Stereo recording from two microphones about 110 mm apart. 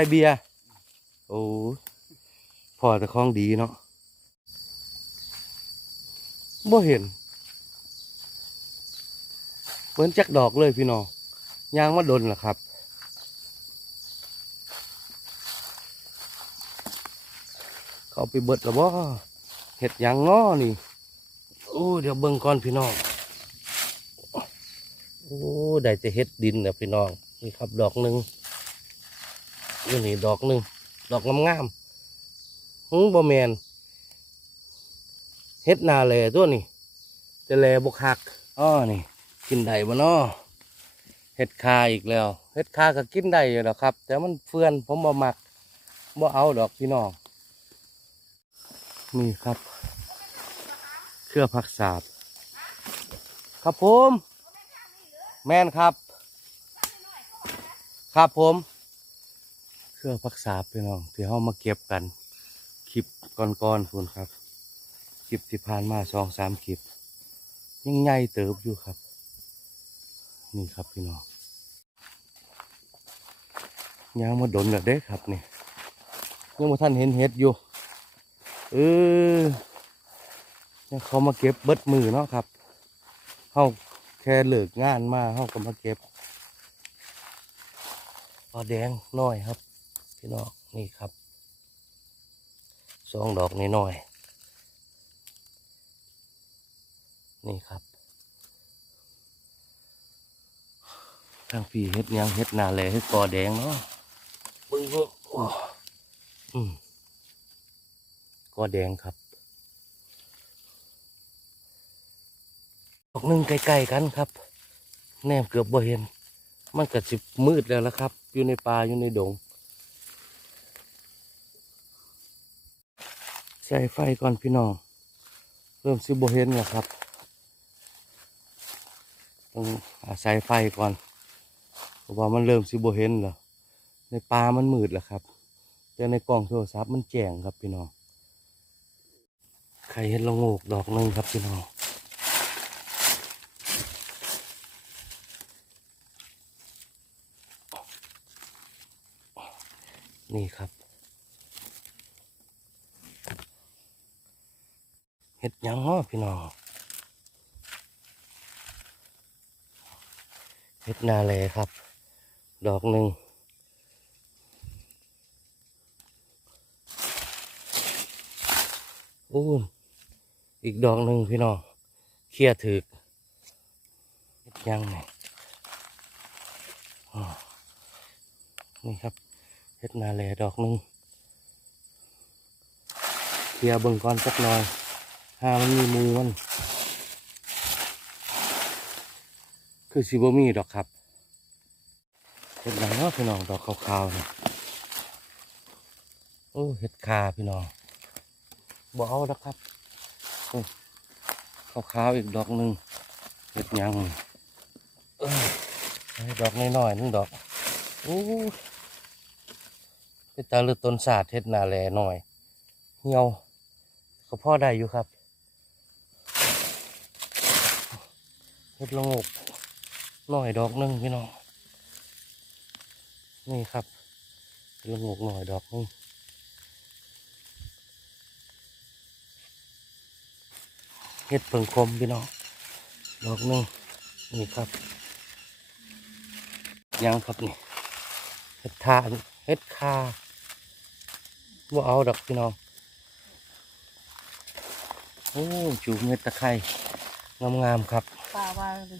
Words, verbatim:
เบียร์โอ้พอแต่คล้องดีเนาะบ่เห็นเหมือนจักดอกเลยพี่น้องยางมาดนล่ะครับเขาไปเบิดแล้วบ่เห็ดยางง้อนี่โอ้เดี๋ยวเบิ่งก่อนพี่น้องโอ้ได้แต่เห็ดดินนะพี่น้องนี่ครับดอกหนึ่งนี่นี่ดอกหนึ่งดอกงามๆหึบ่แมนเห็ดนาแลตัวนี่จะแลบกหักอ้อนี่กินได้บ่เนาะเห็ดคาอีกแล้วเห็ดคาก็กินได้อยู่แล้วครับแต่มันเฟื่อนผมบ่มักบ่เอาดอกพี่น้องนี่ครับเครือผักสาบครับผมแม่นครับครับผมเครือผักสาบพี่น้องที่เขามาเก็บกันคลิปก่อนๆคุณครับคลิปที่ผ่านมาสองสามคลิปยังใหญ่เติบอยู่ครับนี่ครับพี่น้องยังมาดนแล้วเด้ครับนี่ยังมาท่านเห็นเห็ดอยู่เออเขามาเก็บเบิดมือเนาะครับเขาแค่เลิกงานมาเขาก็มาเก็บปลาแดงน้อยครับพี่น้องนี่ครับสองดอกนี่น้อยนี่ครับทางพี่เฮ็ดยังเฮ็ดนาเลยเฮ็ดปลาแดงเนาะบึ้งบึ้งอืมปลาแดงครับดอกหนึ่งใกล้ๆกันครับแนมเกือบบ่เห็นมันก็สิมืดแล้วละครับอยู่ในป่าอยู่ในดงใส่ไฟก่อนพี่น้องเริ่มสิบ่เห็นแล้วครับต้องใส่ไฟก่อนเพราะว่ามันเริ่มสิบ่เห็นแล้วในป่ามันมืดแล้วครับแต่ในกล่องโทรศัพท์มันแจ้งครับพี่น้องใครเห็นละโงกดอกนึงครับพี่น้องนี่ครับเห็ดยังง้อพี่น้องเห็ดนาแลครับดอกหนึ่งอู้อีกดอกหนึ่งพี่น้องเขี่ยถึกเห็ดยังไงนี่ครับเฮ็ดนาแลดอกหนึ่งเคลียร์เบิ่งก่อนสักหน่อยหามันมีมือมันคือสิบ่มีดอกครับเฮ็ดหลังเนาะพี่น้องดอกขาวๆนี่โอ้เฮ็ดคาพี่น้องบ่เอาแล้วครับโอ้ขาวๆอีกดอกหนึ่งเฮ็ดยังเออดอกน้อยๆนึงดอกโอ้เป็นตาเลือดต้นศาสตร์เฮ็ดนาแลหน่อยเหี่ยวก็พ่อได้อยู่ครับเฮ็ดละงกหน่อยดอกนึงพี่น้องนี่ครับละงกหน่อยดอกนึงเฮ็ดเพิงคมพี่น้องดอกนึงนี่ครับยังครับนี่เฮ็ดทาเฮ็ดคาว่าเอาดอกพี่น้องโอ้จูบเม็ดตะไคร้งามๆครับป่าว่าเลย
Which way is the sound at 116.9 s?
5° left (ahead or behind).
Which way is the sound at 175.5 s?
20° right (ahead or behind).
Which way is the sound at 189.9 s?
15° right (ahead or behind).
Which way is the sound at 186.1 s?
20° right (ahead or behind).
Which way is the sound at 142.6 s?
Centre (ahead or behind).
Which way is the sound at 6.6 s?
25° left (ahead or behind).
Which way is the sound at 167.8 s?
90° right.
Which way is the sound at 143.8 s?
20° right (ahead or behind).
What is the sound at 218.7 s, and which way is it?
Speech, centre (ahead or behind).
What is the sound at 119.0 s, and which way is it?
Speech, 35° right (ahead or behind).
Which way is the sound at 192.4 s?
25° right (ahead or behind).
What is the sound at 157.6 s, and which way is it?
Walk, 5° right (ahead or behind).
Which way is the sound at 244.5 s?
25° right (ahead or behind).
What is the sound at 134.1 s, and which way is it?
Speech, 20° right (ahead or behind).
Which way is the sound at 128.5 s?
30° right (ahead or behind).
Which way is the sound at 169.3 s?
50° right (ahead or behind).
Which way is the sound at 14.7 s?
35° right (ahead or behind).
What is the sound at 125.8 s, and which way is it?
Speech, 30° right (ahead or behind).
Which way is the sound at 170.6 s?
20° right (ahead or behind).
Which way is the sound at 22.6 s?
10° left (ahead or behind).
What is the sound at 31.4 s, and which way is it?
Speech, 15° right (ahead or behind).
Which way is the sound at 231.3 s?
5° right (ahead or behind).